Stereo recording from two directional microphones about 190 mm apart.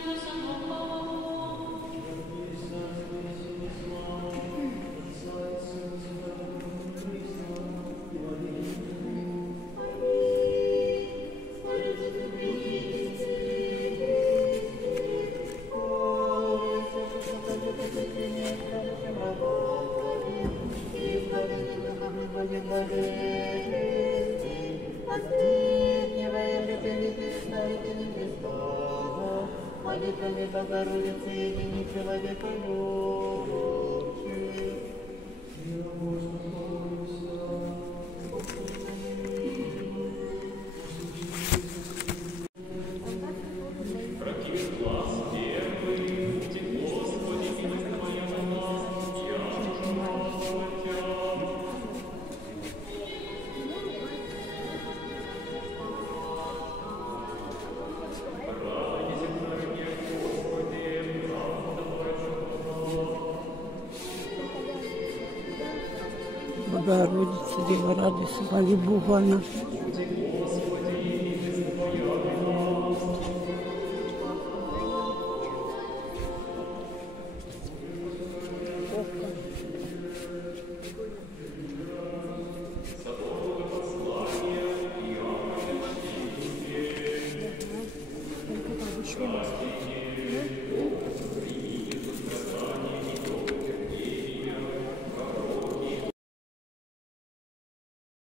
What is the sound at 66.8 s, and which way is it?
Speech, 25° right (ahead or behind).